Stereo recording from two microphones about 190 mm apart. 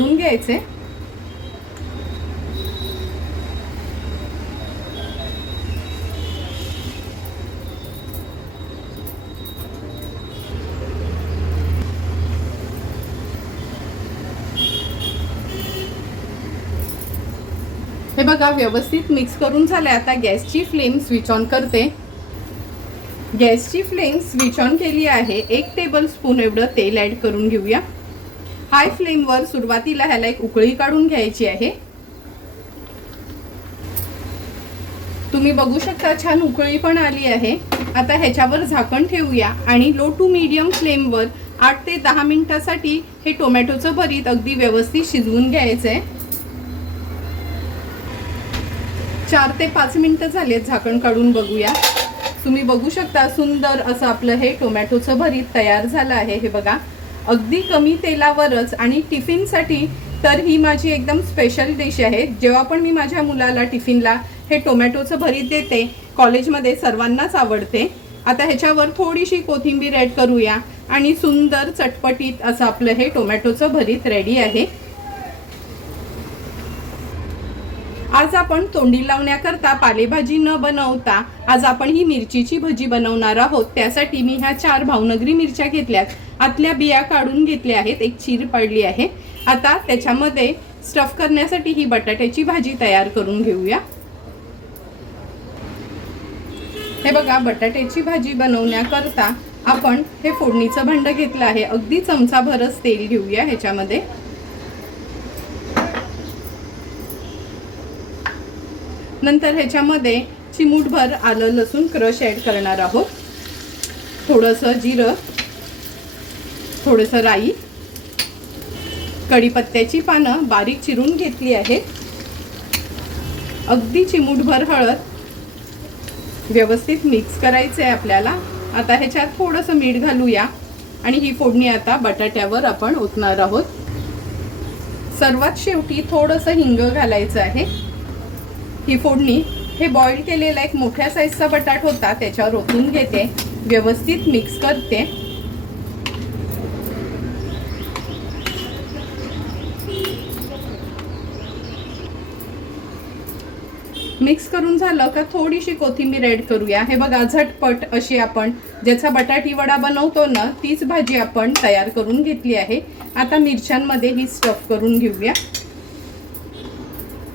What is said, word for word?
नुन घ्यायचे, हे बघा व्यवस्थित मिक्स करून झाले. आता गॅसची फ्लेम स्विच ऑन करते. गॅसची फ्लेम स्विच ऑन केली आहे. एक टेबल स्पून एवढं तेल ॲड करून घेऊया. हाय फ्लेमवर सुरुवातीला ह्याला एक उकळी काढून घ्यायची आहे. तुम्ही बघू शकता छान उकळी पण आली आहे. आता ह्याच्यावर झाकण ठेवूया आणि लो टू मीडियम फ्लेमवर आठ ते दहा मिनिटासाठी हे टोमॅटोचं भरीत अगदी व्यवस्थित शिजवून घ्यायचं आहे. चार ते पाच मिनिटं झालेत. झाकण काढून बघूया. तुम्ही बघू शकता सुंदर असं आपलं हे टोमॅटोचं भरीत तयार झालं आहे. हे बघा अगदी कमी तेलावरच आणि टिफिनसाठी तर ही माझी एकदम स्पेशल डिश आहे. जेव्हा पण मी माझ्या मुलाला टिफिनला हे टोमॅटोचं भरीत देते, कॉलेजमध्ये सर्वांनाच आवडते. आता ह्याच्यावर थोडीशी कोथिंबीर ॲड करूया आणि सुंदर चटपटीत असं आपलं हे टोमॅटोचं भरीत रेडी आहे. आज आपण तोंडी लावण्याकरता पालेभाजी न बनवता आज आपण ही मिरचीची भजी बनवणार आहोत. त्यासाठी मी ह्या चार भावनगरी मिरच्या घेतल्यात. आतल्या बिया काढून घेतल्या आहेत. एक चीर पडली आहे. आता त्याच्यामध्ये स्टफ करण्यासाठी ही बटाट्याची भाजी तयार करून घेऊया. हे बघा बटाट्याची भाजी बनवण्याकरता आपण हे फोडणीचं भांड घेतलं आहे. अगदी चमचाभरच तेल घेऊया ह्याच्यामध्ये. नंतर ह्याच्यामध्ये चिमूटभर आलं लसूण क्रश ॲड करणार आहोत. थोडंसं जिरं, थोडंसं राई, कढीपत्त्याची पानं बारीक चिरून घेतली आहेत. अगदी चिमूटभर हळद व्यवस्थित मिक्स करायचं आहे आपल्याला. आता ह्याच्यात थोडंसं मीठ घालूया आणि ही फोडणी आता बटाट्यावर आपण ओतणार आहोत. सर्वात शेवटी थोडंसं हिंग घालायचं आहे. ही फोडणी हे बॉईल केलेला एक मोठ्या साईजचा बटाट होता त्याच्यावर ओतून घेते. व्यवस्थित मिक्स करते. मिक्स करून झालं का थोडीशी कोथिंबीर ॲड करूया. हे बघा झटपट अशी आपण ज्याचा बटाटी वडा बनवतो ना तीच भाजी आपण तयार करून घेतली आहे. आता मिरच्यांमध्ये ही स्टफ करून घेऊया.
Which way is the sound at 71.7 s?
40° left (ahead or behind).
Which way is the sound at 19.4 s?
45° left (ahead or behind).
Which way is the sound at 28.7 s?
40° left (ahead or behind).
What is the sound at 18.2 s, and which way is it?
A woman's voice, 20° left (ahead or behind).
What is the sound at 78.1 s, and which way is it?
A woman's voice, 45° left (ahead or behind).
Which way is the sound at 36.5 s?
50° left (ahead or behind).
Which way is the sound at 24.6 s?
45° left (ahead or behind).